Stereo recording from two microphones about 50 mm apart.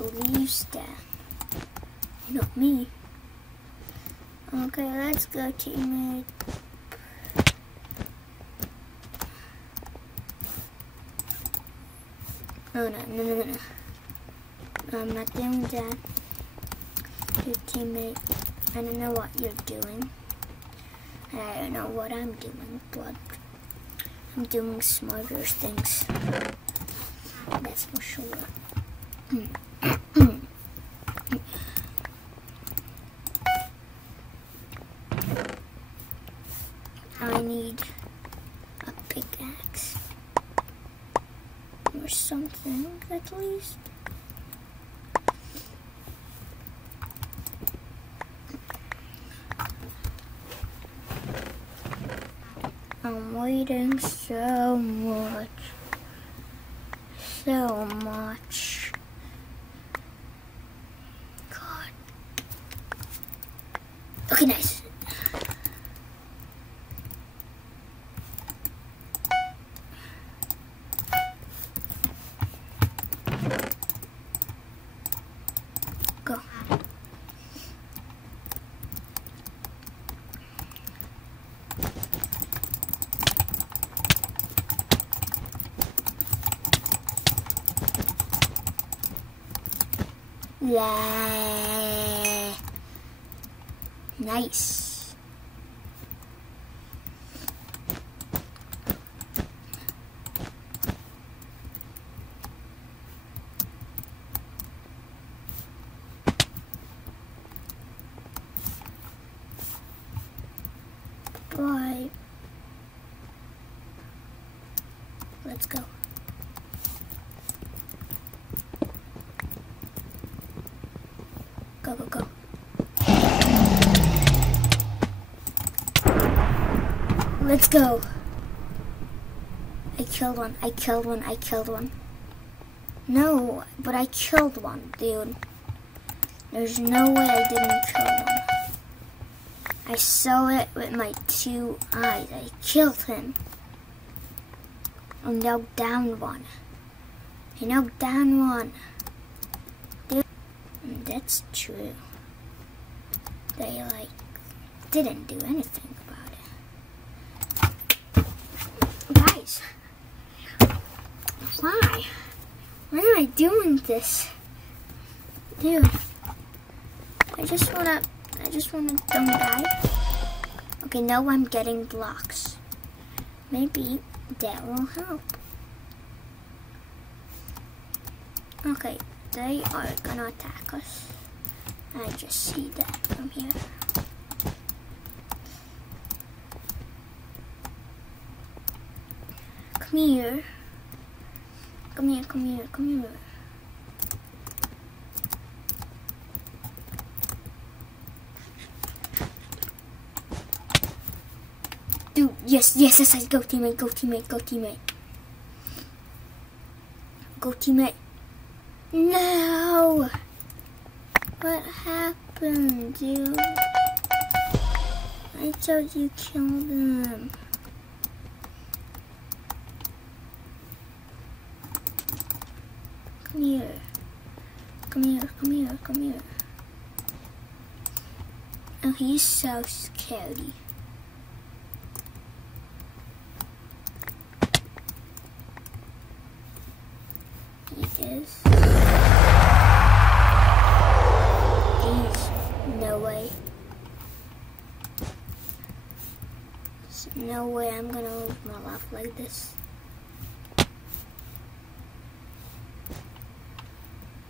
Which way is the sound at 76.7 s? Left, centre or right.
Centre.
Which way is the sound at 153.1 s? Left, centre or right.
Centre.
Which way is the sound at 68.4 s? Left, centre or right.
Right.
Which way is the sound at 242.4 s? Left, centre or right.
Centre.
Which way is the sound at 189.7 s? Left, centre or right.
Centre.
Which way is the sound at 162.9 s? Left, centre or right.
Centre.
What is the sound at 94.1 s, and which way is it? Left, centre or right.
Speech, centre.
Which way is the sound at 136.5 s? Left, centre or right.
Centre.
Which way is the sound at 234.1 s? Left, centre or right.
Centre.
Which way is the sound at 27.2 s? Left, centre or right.
Centre.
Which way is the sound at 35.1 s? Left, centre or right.
Centre.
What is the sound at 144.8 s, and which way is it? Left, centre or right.
A woman's voice, centre.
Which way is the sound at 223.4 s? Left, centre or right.
Centre.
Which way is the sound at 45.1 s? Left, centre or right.
Centre.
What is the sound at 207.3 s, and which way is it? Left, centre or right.
A woman's voice, centre.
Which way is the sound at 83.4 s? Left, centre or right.
Right.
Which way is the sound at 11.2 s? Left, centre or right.
Right.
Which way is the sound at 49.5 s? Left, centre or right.
Centre.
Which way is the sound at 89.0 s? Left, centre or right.
Centre.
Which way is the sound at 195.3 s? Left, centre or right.
Centre.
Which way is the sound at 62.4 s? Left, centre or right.
Centre.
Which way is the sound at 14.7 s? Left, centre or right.
Centre.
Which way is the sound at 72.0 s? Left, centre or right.
Right.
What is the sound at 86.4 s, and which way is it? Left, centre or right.
Typing, centre.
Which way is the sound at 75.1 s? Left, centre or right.
Right.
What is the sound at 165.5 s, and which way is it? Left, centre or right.
Speech, centre.